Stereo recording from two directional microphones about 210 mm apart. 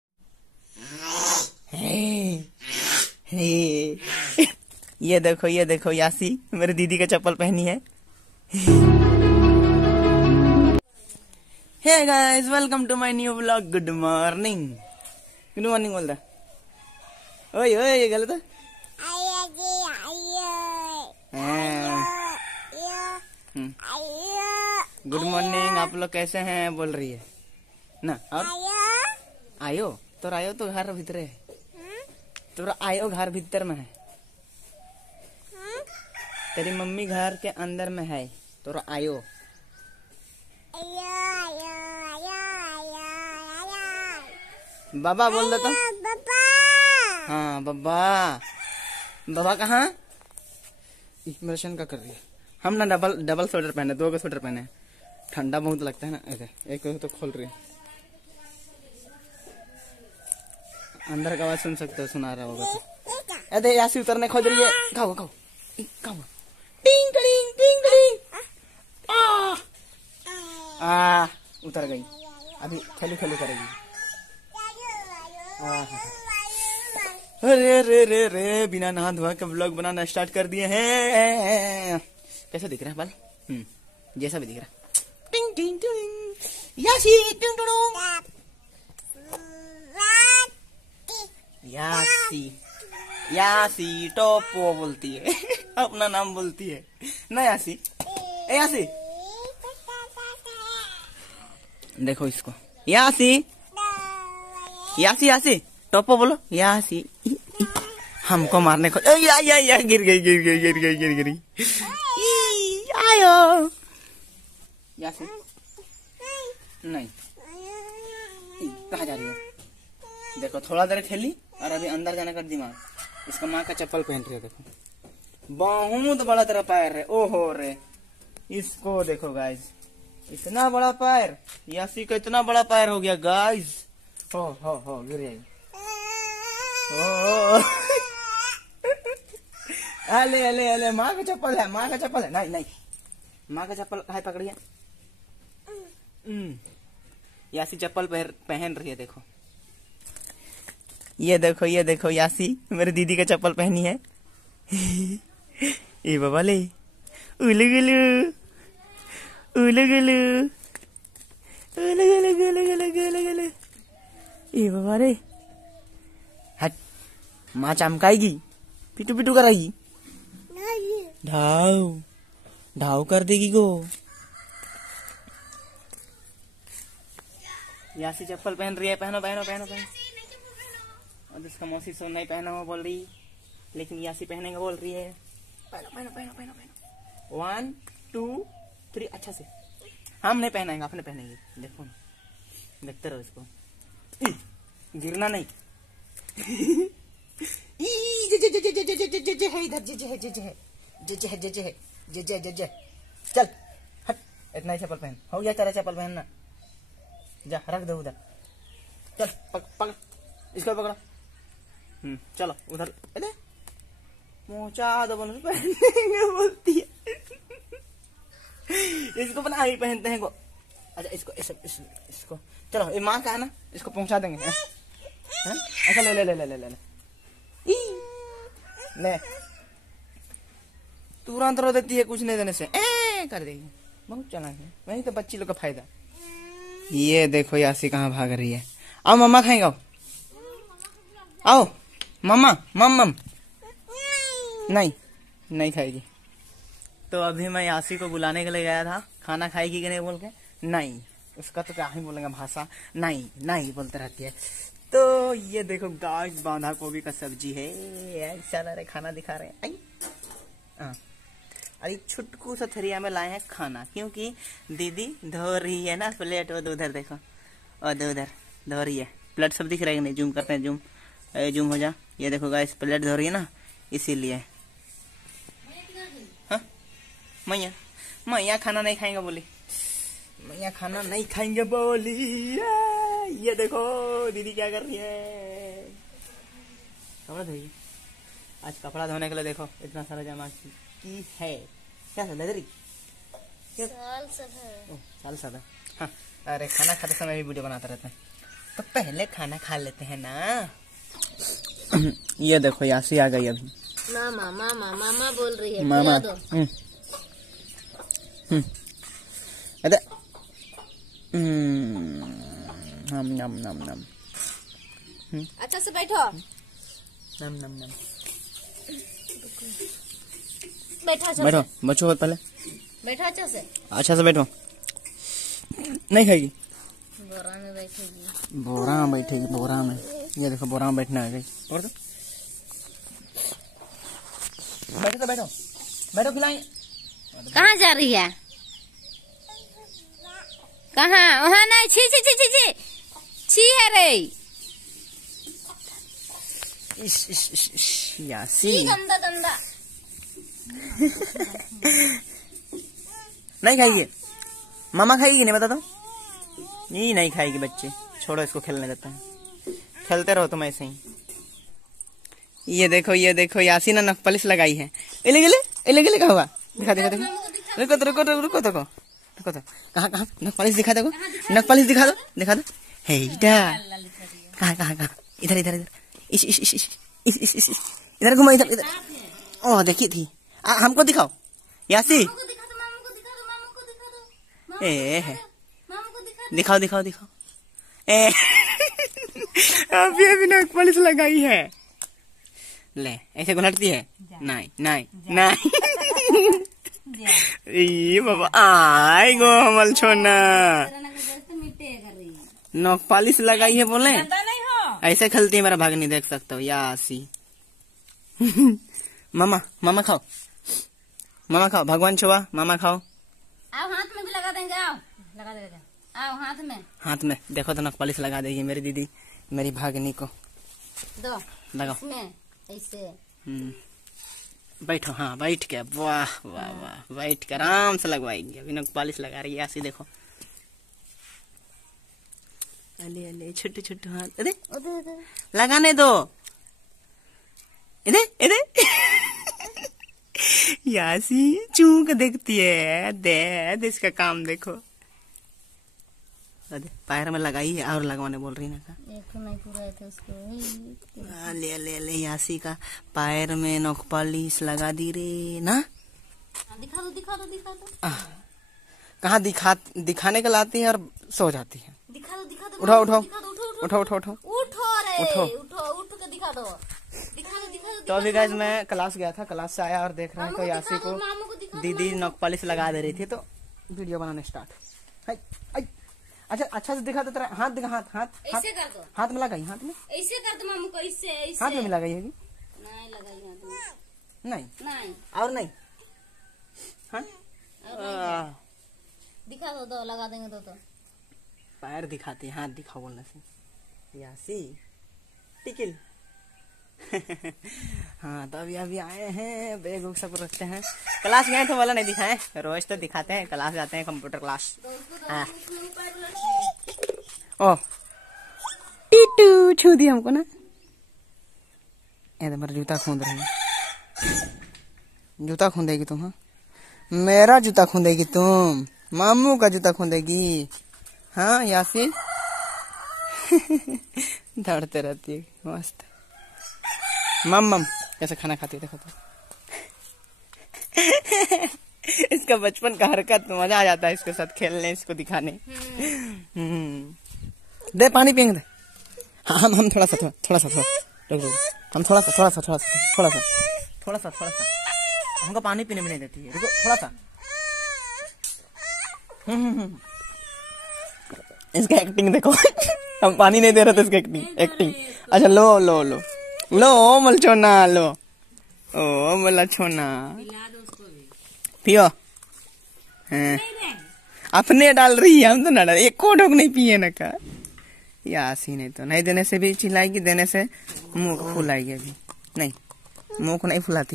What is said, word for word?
ये देखो ये देखो यासी मेरी दीदी का चप्पल पहनी है। Hey guys, welcome to my new vlog. Good morning good morning बोल रहा। ओए ओए ये गलत है। गुड मॉर्निंग, आप लोग कैसे हैं बोल रही है ना। और आयो तो आयो तो घर भीतर है, तो आयो घर भीतर में है, तेरी मम्मी घर के अंदर में है, तो आयो बाबा बोल देता। हाँ बाबा, बाबा कहाँ? इमर्शन का कर रही है। हम ना डबल डबल स्वेटर पहने, दो का स्वेटर पहने, ठंडा बहुत लगता है ना। ऐसे एक तो खोल रही है, अंदर का आवाज सुन सकते हो, सुना रहा होगा तो। अरे यासी उतरने खोज रही है। खाओ खाओ खाओ। टिंग टिंग टिंग टिंग। आ आ उतर गई, अभी खली खली करेगी। अरे रे रे रे बिना नहा धोआ के व्लॉग बनाना स्टार्ट कर दिए हैं। कैसा दिख रहा है बाल? हम्म जैसा भी दिख रहा है। टिंग टिंग टिंग यासी टिंग टिंग यासी यासी टोपो बोलती है अपना नाम बोलती है ना यासी। ए यासी देखो इसको। यासी यासी यासी टोपो बोलो। यासी हमको मारने को या या या गिर गई गिर गई गिर गई गिर गई। आयो यासी नहीं, कहाँ जा रही है? देखो थोड़ा देर खेली और अभी अंदर जाने का दिमाग। इसका माँ का चप्पल पहन रही है, देखो बहुत बड़ा तेरा पैर है। ओहो रे, इसको देखो गाइस, इतना बड़ा पैर, यासी का इतना बड़ा पैर हो गया गाइस। हो हो हो गिर जाएगी। अले अले अले माँ का चप्पल है, माँ का चप्पल है। नहीं नहीं, माँ का चप्पल कहाँ पकड़िए। यासी चप्पल पहन रही है, देखो ये देखो ये देखो यासी मेरी दीदी का चप्पल पहनी है। ए बाबा ले उलू गुलू उलू गुलू उलू गुलू गुलू गुलू गुलू गुलू। ए बाबा रे, हट, माँ चमकाएगी, पिटू पिटू कराएगी, ढाऊ ढाऊ कर देगी गो। यासी चप्पल पहन रही है। पहनो पहनो पहनो पहनो। और इसका मौसी सो नहीं पहना हो बोल रही, लेकिन यासी पहनेगा बोल रही है। पहनो पहनो पहनो पहनो पहनो। One two three. अच्छा से हम नहीं पहनाएंगे, आपने पहनेंगे। देखो ना, देखते रहो इसको, गिरना नहीं। चल हट, इतना ही चप्पल पहन हो गया। तेरा चप्पल पहनना, जा रख दो उधर। चल पक, पकड़ इसको, पकड़ो। हम्म चलो उधर। अरे मोचा दबल पहनेंगे बोलती है। इसको बना ही पहनते हैं को। अच्छा इसको इस, इस, इसको चलो, ये माँ का है ना, इसको पहुंचा देंगे। है? है? अच्छा ले ले ले ले ले ले ले तुरंत रो देती है, कुछ नहीं देने से ए कर देगी। बहुत चालाक है, वही तो बच्ची लोग का फायदा। ये देखो यासी कहाँ भाग रही है। आओ मम्मा खाएंगे, आओ आओ मम्मा मम मम। नहीं नहीं खाएगी। तो अभी मैं यासी को बुलाने के लिए गया था, खाना खाएगी कि नहीं बोल के। नहीं, उसका तो क्या ही बोलेंगे भाषा, नहीं नहीं बोलते रहती है। तो ये देखो गाइस, बांधा गोभी का सब्जी है। ऐसा खाना दिखा रहे हैं। आई अरे छुटकू सा थरिया में लाए हैं खाना, क्योंकि दीदी धो रही है ना प्लेट। वो उधर देखो, और उधर धो रही है प्लेट। सब दिख रहा है नहीं? जूम करते हैं, जूम जूम हो जा। ये देखो गाइस, प्लेट धो रही है ना, इसीलिए। हाँ मैया मैया खाना नहीं खाएंगे बोली, मैया खाना नहीं खाएंगे बोली। ये देखो दीदी क्या कर रही है, कपड़ा धोइए। आज कपड़ा धोने के लिए देखो इतना सारा जमा की है। क्या है लेदरी साल सादा साल सादा। हाँ अरे खाना खाते समय भी वीडियो बनाते रहते हैं तो पहले खाना खा लेते हैं ना। ये देखो यासी आ गई अभी। मामा मामा मामा बोल रही है मामा। हम्म हम्म अरे नम नम नम नम। अच्छा से बैठो। नम नम नम बैठो बैठो बच्चों पहले बैठो अच्छा से अच्छा से बैठो। नहीं खाएगी बोरा में बैठेगी बोरा में बैठेगी बोरा में। ये देखो बोरा में बैठना आ गई। और तो बैठो तो बैठो बैठो खिलाएं। कहाँ जा रही है कहाँ वहाँ नहीं छी छी छी छी छी छी है रे। इश इश इश इश यासी गंदा गंदा। नहीं खाएगी मामा खाएगी नहीं बता दो। ये नहीं खाएगी बच्चे छोड़ो इसको खेलने देते हैं। खेलते रहो तुम ऐसे ही। ये देखो ये देखो यासी ने नख पलिश लगाई है। इले गिले इले गिले क्या हुआ दिखा दिखा देखो। रुको तो रुको तो रुको तो रुको तो कहाँ कहाँ नख पलिश दिखा दो नख पलिश दिखा दो दिखा दो। हे कहाँ कहाँ कहाँ इधर इधर इधर इस इस इस इस इस इस इधर घुमा इधर इधर। ओह देखी थी आ, हमको दिखाओ यासी। ए है दिखाओ दिखाओ दिखाओ। ए अभी अभी नख पलिश लगाई है। ले ऐसे घुलटती है नहीं नहीं नहीं। ये बाबा आई गो हमल छोना नख पलिश लगाई है बोले ऐसे खेलती है मेरा भागनी देख सकते हो यासी। मामा मामा खाओ मामा खाओ भगवान छुआ मामा खाओ। आओ हाथ में भी लगा देंगे आओ लगा देंगे आओ हाथ में हाथ में देखो तो नख पलिश लगा देगी मेरी दीदी मेरी भागनी को। दो लगाओ ऐसे। बैठो हाँ बैठ के वाह वाह वाह बैठ के आराम से लगवाएंगे। अभी नख पलिश लगा रही है यासी देखो। अले अले छोटे छोटे हाथ अरे लगाने दो इधर इधर। यासी चूक देखती है दे दे इसका काम देखो। पैर में लगाई है और लगवाने बोल रही ना का। नहीं पूरा था उसको। ले ले ले यासी का पैर में नख पलिश लगा दी रे ना। दिखा दो दिखा दो दिखा दो। कहाँ दिखा दिखाने के लाती है और सो जाती है। दिखा दो दिखा दो उठाओ उठाओ उठो उठो उठो उठो रे उठो उठो उठ के दिखा दो दिखा दो दिखा दो। तो अभी गाइस मैं क्लास गया था क्लास से आया और देख रहे हैं तो यासी को दीदी नख पलिश लगा दे रही थी तो वीडियो बनाने स्टार्ट। अच्छा अच्छा से दिखा दो तेरा हाथ दिखा हाथ हाथ ऐसे कर दो हाथ में लगाई हाथ में ऐसे कर दो मामू को ऐसे ऐसे हाथ में लगाई है नहीं लगाई हाथ में नहीं नहीं और नहीं हाँ दिखा दो तो लगा देंगे तो तो पैर दिखाती हाथ दिखाओ बोलने से यासी टिकिल। हाँ तो अभी अभी आए हैं बैग उग सब रखते हैं। क्लास गए तो वाला नहीं दिखाए रोज तो दिखाते हैं क्लास जाते हैं कंप्यूटर क्लास। हाँ ओ टीटू छू दी हमको ना मेरा जूता खूंद रही जूता खूंदेगी तुम। हाँ मेरा जूता खूंदेगी तुम मामू का जूता खूंदेगी। हाँ यासी दौड़ते रहती है मस्त। मम मम कैसे खाना खाती है देखो तो। इसका बचपन का हरकत मजा आ जाता है इसके साथ खेलने इसको दिखाने। दे पानी पियेंगे दे। हाँ हम हम थोड़ा सा थोड़ा थोड़ा सा थोड़ा रुक रुक हम थोड़ा सा थोड़ा सा थोड़ा सा थोड़ा सा थोड़ा सा थोड़ा सा हमको पानी पीने में नहीं देती है। रुको थोड़ा सा। इसका एक्टिंग देखो। हम पानी नहीं दे रहे थे इसका एक्टिंग एक्टिंग। अच्छा लो लो लो लो मलचोना लो ओ मलचोना पियो। अपने डाल रही है हम तो ना डाल एक को ढोक नहीं पिए ना का यासी। नहीं तो नहीं देने से भी चिल्लाएगी देने से मुंह को फुलाएगी। अभी नहीं मुंह को नहीं फुलाती।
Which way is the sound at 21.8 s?
10° right (ahead or behind).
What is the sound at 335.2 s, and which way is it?
Bird, 20° left (ahead or behind).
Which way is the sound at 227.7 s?
5° left (ahead or behind).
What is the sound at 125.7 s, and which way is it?
Speech, 15° left (ahead or behind).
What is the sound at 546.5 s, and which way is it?
Speech, 20° right (ahead or behind).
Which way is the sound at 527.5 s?
15° right (ahead or behind).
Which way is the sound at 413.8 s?
10° left (ahead or behind).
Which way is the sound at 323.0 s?
35° right (ahead or behind).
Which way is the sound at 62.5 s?
10° right (ahead or behind).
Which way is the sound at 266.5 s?
20° left (ahead or behind).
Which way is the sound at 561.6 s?
Centre (ahead or behind).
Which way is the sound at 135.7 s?
15° right (ahead or behind).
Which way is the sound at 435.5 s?
5° left (ahead or behind).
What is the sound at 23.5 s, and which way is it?
Speech, 5° left (ahead or behind).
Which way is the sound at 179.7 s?
50° right (ahead or behind).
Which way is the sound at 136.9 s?
5° left (ahead or behind).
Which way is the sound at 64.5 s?
10° right (ahead or behind).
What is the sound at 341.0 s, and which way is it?
Speech, 5° left (ahead or behind).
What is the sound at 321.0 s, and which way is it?
Speech, 25° right (ahead or behind).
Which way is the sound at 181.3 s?
40° left (ahead or behind).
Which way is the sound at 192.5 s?
10° left (ahead or behind).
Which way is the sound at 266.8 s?
Centre (ahead or behind).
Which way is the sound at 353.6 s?
15° right (ahead or behind).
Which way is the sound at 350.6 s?
15° right (ahead or behind).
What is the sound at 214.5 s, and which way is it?
Speech, 10° left (ahead or behind).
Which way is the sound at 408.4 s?
15° left (ahead or behind).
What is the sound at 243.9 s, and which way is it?
Cat, centre (ahead or behind).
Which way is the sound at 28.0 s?
Centre (ahead or behind).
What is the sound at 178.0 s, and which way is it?
Speech, 5° left (ahead or behind).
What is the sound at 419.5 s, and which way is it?
Speech, 5° left (ahead or behind).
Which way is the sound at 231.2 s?
5° left (ahead or behind).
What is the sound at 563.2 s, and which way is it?
A man's voice, centre (ahead or behind).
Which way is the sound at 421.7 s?
Centre (ahead or behind).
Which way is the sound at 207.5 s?
10° left (ahead or behind).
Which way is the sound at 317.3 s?
20° left (ahead or behind).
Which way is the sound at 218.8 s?
Centre (ahead or behind).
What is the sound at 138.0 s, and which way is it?
Baby cry, 10° right (ahead or behind).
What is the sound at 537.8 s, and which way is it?
Speech, 10° right (ahead or behind).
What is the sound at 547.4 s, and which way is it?
Baby cry, 20° right (ahead or behind).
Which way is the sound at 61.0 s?
Centre (ahead or behind).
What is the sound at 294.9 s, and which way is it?
Speech, 20° left (ahead or behind).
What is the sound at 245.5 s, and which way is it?
Speech, 10° right (ahead or behind).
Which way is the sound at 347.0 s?
45° left (ahead or behind).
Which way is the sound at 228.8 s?
10° left (ahead or behind).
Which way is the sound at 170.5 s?
5° right (ahead or behind).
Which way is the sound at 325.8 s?
40° right (ahead or behind).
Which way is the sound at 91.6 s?
10° left (ahead or behind).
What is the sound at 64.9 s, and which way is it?
Speech, 5° left (ahead or behind).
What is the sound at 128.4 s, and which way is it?
Speech, 20° left (ahead or behind).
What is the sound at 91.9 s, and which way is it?
Speech, 15° right (ahead or behind).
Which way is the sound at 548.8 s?
15° right (ahead or behind).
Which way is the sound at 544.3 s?
25° right (ahead or behind).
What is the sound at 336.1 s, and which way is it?
Speech, 20° left (ahead or behind).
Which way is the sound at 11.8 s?
Centre (ahead or behind).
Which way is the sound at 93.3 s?
5° left (ahead or behind).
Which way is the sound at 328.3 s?
25° left (ahead or behind).